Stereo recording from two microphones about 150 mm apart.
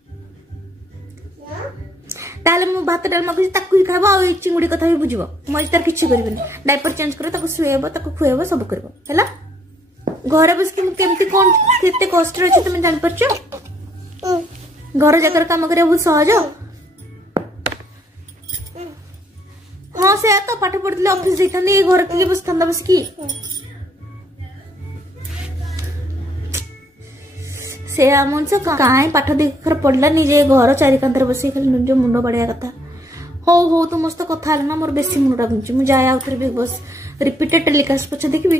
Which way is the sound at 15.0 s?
20° right (ahead or behind).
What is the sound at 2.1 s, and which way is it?
A woman's voice, 20° right (ahead or behind).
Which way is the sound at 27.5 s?
20° right (ahead or behind).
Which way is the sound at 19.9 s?
20° right (ahead or behind).